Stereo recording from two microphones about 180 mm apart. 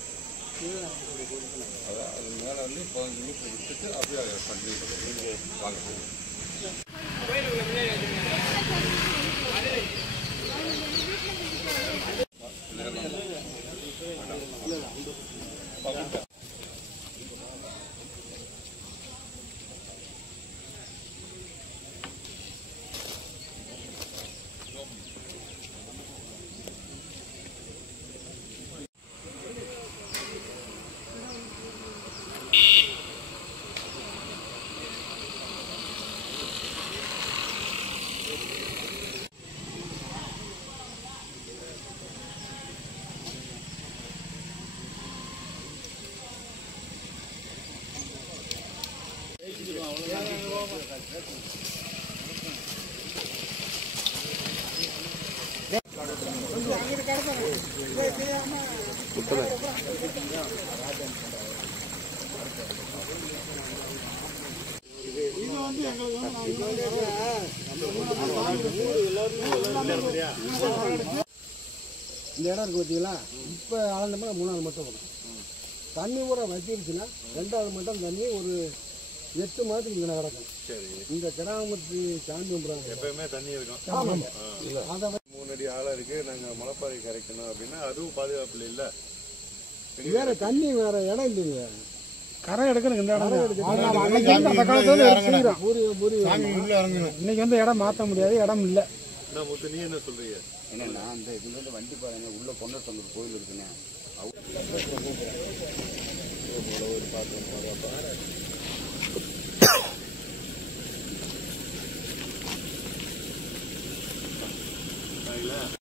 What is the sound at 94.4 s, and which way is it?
Speech, 10° right (ahead or behind).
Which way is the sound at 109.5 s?
15° right (ahead or behind).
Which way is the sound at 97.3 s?
5° right (ahead or behind).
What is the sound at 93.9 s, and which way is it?
Speech, 10° left (ahead or behind).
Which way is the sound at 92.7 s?
5° right (ahead or behind).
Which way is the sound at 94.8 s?
65° right (ahead or behind).